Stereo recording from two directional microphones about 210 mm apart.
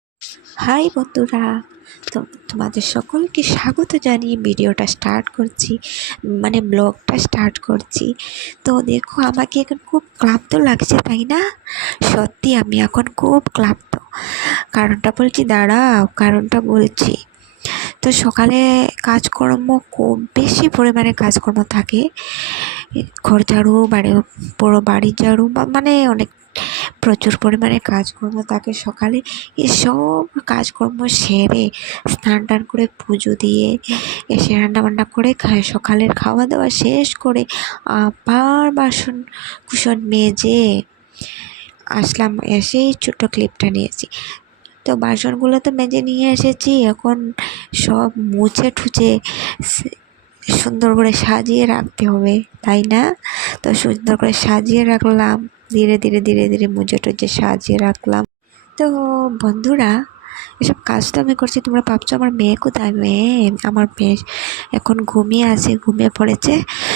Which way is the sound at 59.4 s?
50° right (ahead or behind).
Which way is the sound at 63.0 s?
50° right (ahead or behind).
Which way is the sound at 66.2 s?
55° right (ahead or behind).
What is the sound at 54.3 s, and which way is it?
Speech, 65° right (ahead or behind).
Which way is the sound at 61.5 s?
60° right (ahead or behind).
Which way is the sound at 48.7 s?
60° right (ahead or behind).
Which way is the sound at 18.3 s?
60° right (ahead or behind).